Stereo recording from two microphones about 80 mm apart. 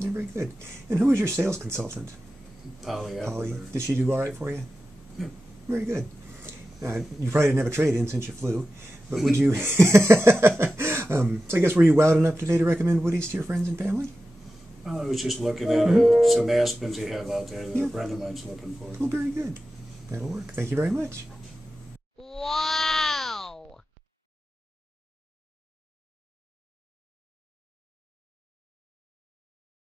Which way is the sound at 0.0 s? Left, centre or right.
Right.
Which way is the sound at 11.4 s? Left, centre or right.
Right.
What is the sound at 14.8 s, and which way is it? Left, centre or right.
Speech, centre.